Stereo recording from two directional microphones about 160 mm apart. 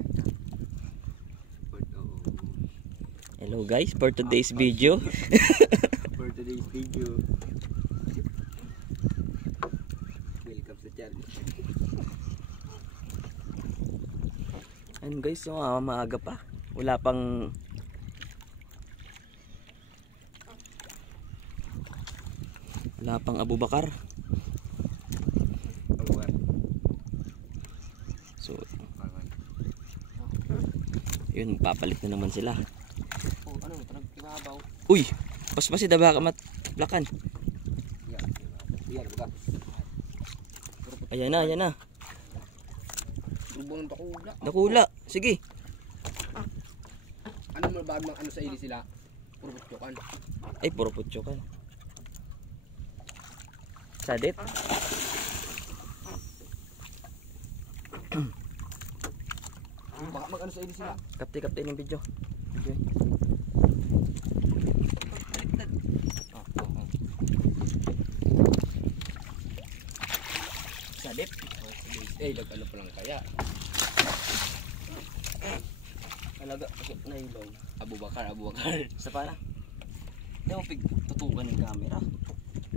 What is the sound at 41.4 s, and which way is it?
Speech, 45° right (ahead or behind).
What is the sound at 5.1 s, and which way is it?
Speech, 65° right (ahead or behind).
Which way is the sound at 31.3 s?
70° right (ahead or behind).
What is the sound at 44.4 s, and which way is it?
Speech, 65° right (ahead or behind).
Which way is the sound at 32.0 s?
50° right (ahead or behind).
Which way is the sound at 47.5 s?
70° right (ahead or behind).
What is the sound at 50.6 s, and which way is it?
Speech, 50° right (ahead or behind).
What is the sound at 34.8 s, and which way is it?
Boat, 65° right (ahead or behind).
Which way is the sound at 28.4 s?
75° right (ahead or behind).